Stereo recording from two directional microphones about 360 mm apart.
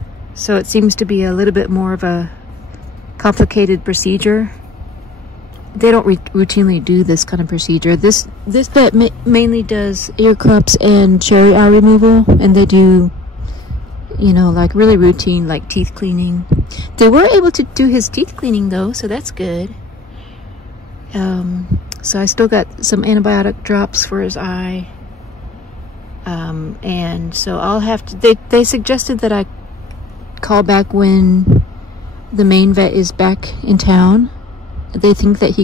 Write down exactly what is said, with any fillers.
So it seems to be a little bit more of a complicated procedure. They don't re routinely do this kind of procedure. This this vet ma mainly does ear cups and cherry eye removal, and they do, you know, like really routine, like teeth cleaning. They were able to do his teeth cleaning though, so that's good. Um, so I still got some antibiotic drops for his eye. Um, and so I'll have to, they, they suggested that I call back when the main vet is back in town. They think that he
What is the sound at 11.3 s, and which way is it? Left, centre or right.
Speech, centre.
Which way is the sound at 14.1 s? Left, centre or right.
Centre.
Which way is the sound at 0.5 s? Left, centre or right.
Centre.